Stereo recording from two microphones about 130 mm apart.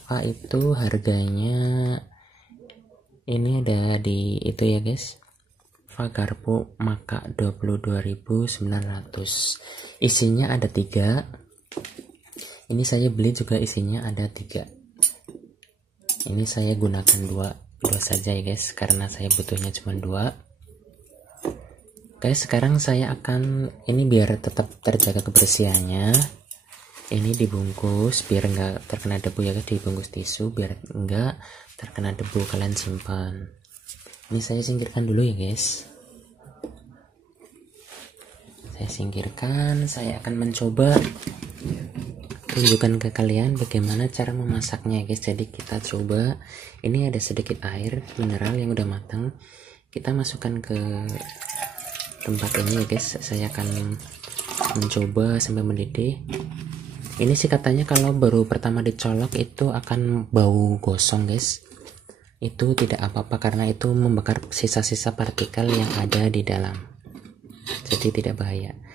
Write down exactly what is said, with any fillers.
Pak itu harganya ini ada di itu ya guys, Fa garpu maka dua puluh dua ribu sembilan ratus. Isinya ada tiga. Ini saya beli juga isinya ada tiga. Ini saya gunakan dua dua saja ya guys, karena saya butuhnya cuma dua. Guys, sekarang saya akan ini biar tetap terjaga kebersihannya. Ini dibungkus biar enggak terkena debu ya guys, dibungkus tisu biar enggak terkena debu, kalian simpan. Ini saya singkirkan dulu ya guys. Saya singkirkan, saya akan mencoba tunjukkan ke kalian bagaimana cara memasaknya guys. Jadi kita coba, ini ada sedikit air mineral yang udah matang, kita masukkan ke tempat ini ya guys. Saya akan mencoba sampai mendidih. Ini sih katanya kalau baru pertama dicolok itu akan bau gosong guys. Itu tidak apa-apa karena itu membakar sisa-sisa partikel yang ada di dalam, jadi tidak bahaya.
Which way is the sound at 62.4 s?
35° right (ahead or behind).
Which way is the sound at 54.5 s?
5° left (ahead or behind).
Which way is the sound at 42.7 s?
Centre (ahead or behind).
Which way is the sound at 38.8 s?
50° left (ahead or behind).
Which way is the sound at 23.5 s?
30° left (ahead or behind).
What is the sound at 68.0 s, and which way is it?
Speech, 10° right (ahead or behind).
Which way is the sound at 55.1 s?
10° right (ahead or behind).